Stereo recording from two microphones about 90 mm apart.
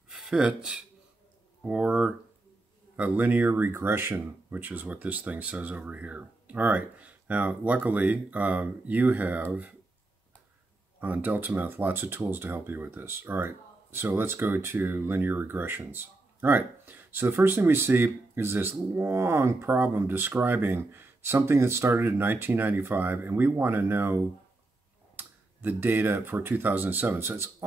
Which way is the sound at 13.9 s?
25° right (ahead or behind).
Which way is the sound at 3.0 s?
20° right (ahead or behind).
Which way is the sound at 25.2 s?
20° right (ahead or behind).